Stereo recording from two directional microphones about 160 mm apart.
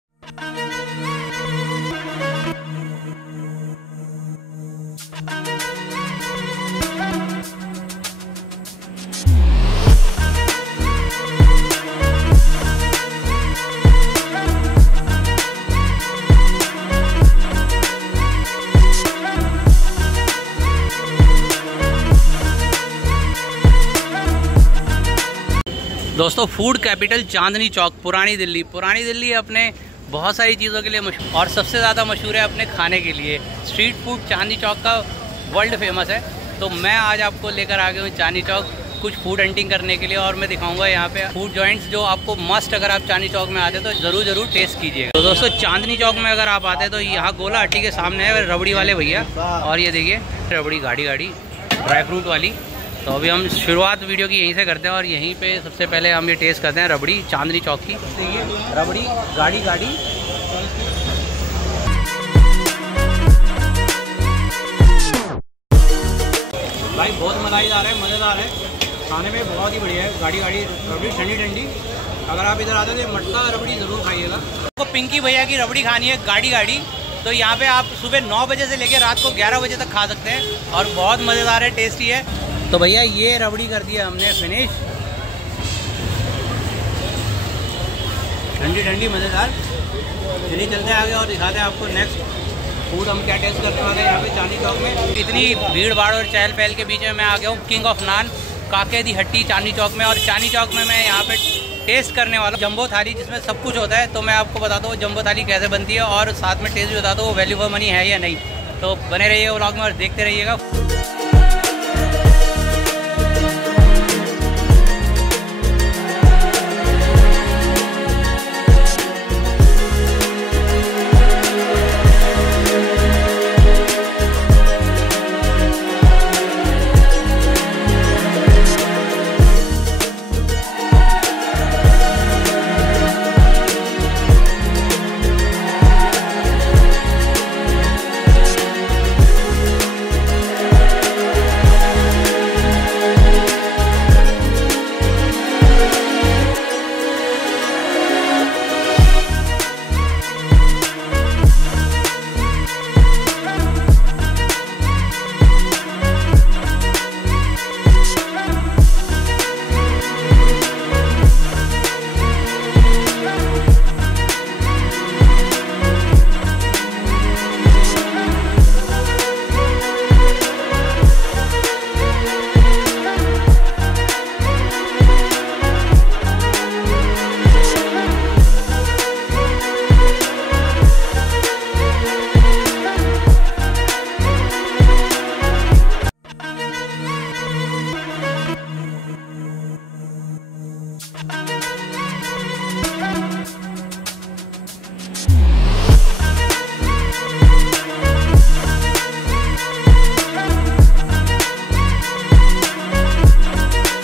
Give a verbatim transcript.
दोस्तों food capital Chandni Chowk पुरानी दिल्ली पुरानी दिल्ली अपने बहुत सारी चीज़ों के लिए मशहूर और सबसे ज़्यादा मशहूर है अपने खाने के लिए। स्ट्रीट फूड चांदनी चौक का वर्ल्ड फेमस है। तो मैं आज आपको लेकर आ गया हूँ चांदनी चौक कुछ फूड हंटिंग करने के लिए और मैं दिखाऊंगा यहाँ पे फूड जॉइंट्स जो आपको मस्ट अगर आप चांदनी चौक में आते हैं तो ज़रूर ज़रूर टेस्ट कीजिएगा। तो दोस्तों चांदनी चौक में अगर आप आते हैं तो यहाँ गोला हट्टी के सामने है रबड़ी वाले भैया और ये देखिए रबड़ी गाड़ी गाड़ी ड्राई फ्रूट वाली। तो अभी हम शुरुआत वीडियो की यहीं से करते हैं और यहीं पे सबसे पहले हम ये टेस्ट करते हैं रबड़ी चांदनी चौक की। देखिए रबड़ी गाड़ी गाड़ी भाई बहुत मज़ेदार है मज़ेदार है खाने में बहुत ही बढ़िया है। गाड़ी गाड़ी रबड़ी ठंडी ठंडी अगर आप इधर आते तो मटका रबड़ी ज़रूर खाइएगा। आपको पिंकी भैया की रबड़ी खानी है गाड़ी गाड़ी तो यहाँ पे आप सुबह नौ बजे से लेकर रात को ग्यारह बजे तक खा सकते हैं और बहुत मज़ेदार है टेस्टी है। तो भैया ये रबड़ी कर दिया हमने फिनिश ठंडी ठंडी मज़ेदार। चलिए चलते आगे और दिखाते हैं आपको नेक्स्ट फूड हम क्या टेस्ट करने वाले हैं यहाँ पे चांदनी चौक में। इतनी भीड़ भाड़ और चहल पहल के बीच में मैं आ गया हूँ किंग ऑफ नान काके दी हट्टी चांदनी चौक में। और चांदनी चौक में मैं यहाँ पे टेस्ट करने वाला हूँ जंबो थाली जिसमें सब कुछ होता है। तो मैं आपको बताता हूँ जंबो थाली कैसे बनती है और साथ में टेस्ट भी बताता हूँ वो वैल्यू फॉर मनी है या नहीं। तो बने रहिएगा व्लॉग में और देखते रहिएगा।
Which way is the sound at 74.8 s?
5° right (ahead or behind).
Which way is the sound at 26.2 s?
Centre (ahead or behind).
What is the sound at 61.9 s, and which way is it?
Music, centre (ahead or behind).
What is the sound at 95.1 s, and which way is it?
Speech, 5° right (ahead or behind).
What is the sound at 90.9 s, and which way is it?
Speech, 20° left (ahead or behind).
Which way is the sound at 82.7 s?
25° left (ahead or behind).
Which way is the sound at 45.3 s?
Centre (ahead or behind).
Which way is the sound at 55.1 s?
35° left (ahead or behind).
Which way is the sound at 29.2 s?
10° left (ahead or behind).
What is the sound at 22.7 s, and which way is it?
Music, centre (ahead or behind).